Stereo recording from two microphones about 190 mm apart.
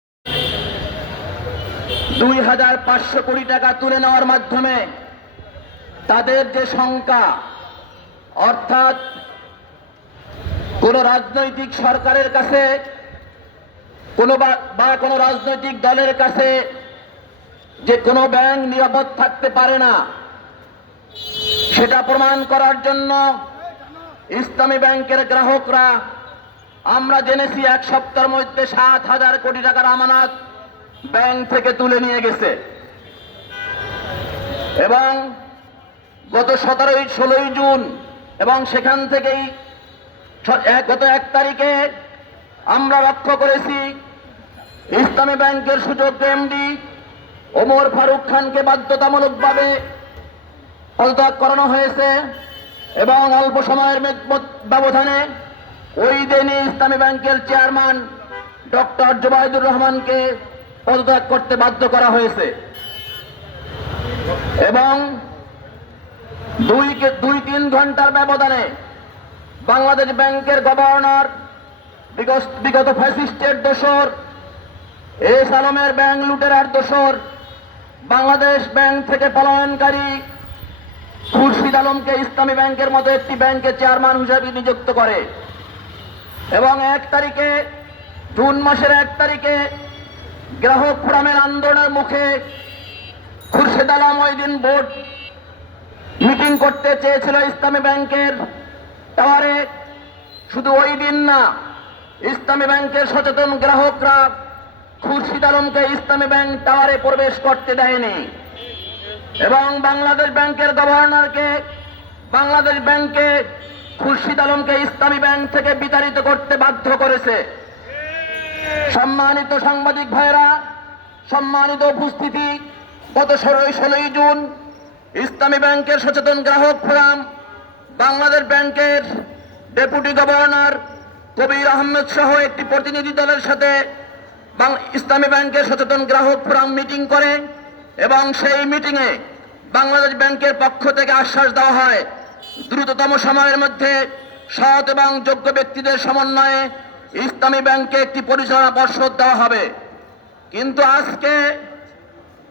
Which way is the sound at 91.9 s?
25° left (ahead or behind).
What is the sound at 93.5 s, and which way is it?
A man's voice, 25° left (ahead or behind).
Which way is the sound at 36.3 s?
50° left (ahead or behind).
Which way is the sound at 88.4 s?
25° left (ahead or behind).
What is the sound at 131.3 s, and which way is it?
A man's voice, 60° left (ahead or behind).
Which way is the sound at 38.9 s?
50° left (ahead or behind).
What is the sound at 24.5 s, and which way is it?
A man's voice, 50° left (ahead or behind).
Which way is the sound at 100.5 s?
25° left (ahead or behind).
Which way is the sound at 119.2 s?
25° left (ahead or behind).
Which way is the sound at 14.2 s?
50° left (ahead or behind).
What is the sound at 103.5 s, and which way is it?
A man's voice, 25° left (ahead or behind).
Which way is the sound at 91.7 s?
50° left (ahead or behind).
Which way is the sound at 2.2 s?
50° left (ahead or behind).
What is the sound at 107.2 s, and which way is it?
A man's voice, 50° left (ahead or behind).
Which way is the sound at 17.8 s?
50° left (ahead or behind).